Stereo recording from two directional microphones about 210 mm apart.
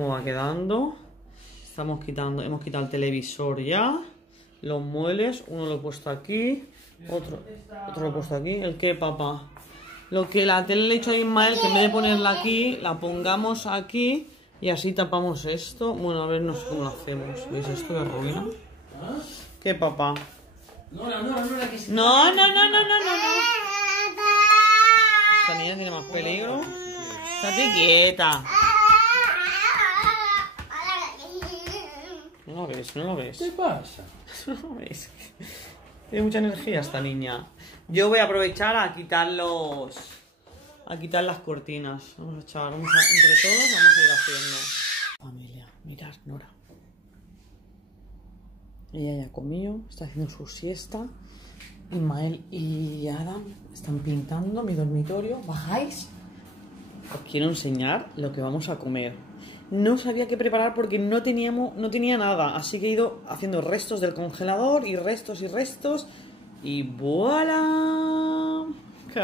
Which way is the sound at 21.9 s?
25° left (ahead or behind).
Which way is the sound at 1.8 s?
30° left (ahead or behind).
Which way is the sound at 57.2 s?
25° left (ahead or behind).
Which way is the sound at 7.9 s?
20° left (ahead or behind).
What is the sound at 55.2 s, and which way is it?
Speech, 30° left (ahead or behind).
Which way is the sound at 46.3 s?
25° left (ahead or behind).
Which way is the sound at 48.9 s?
20° left (ahead or behind).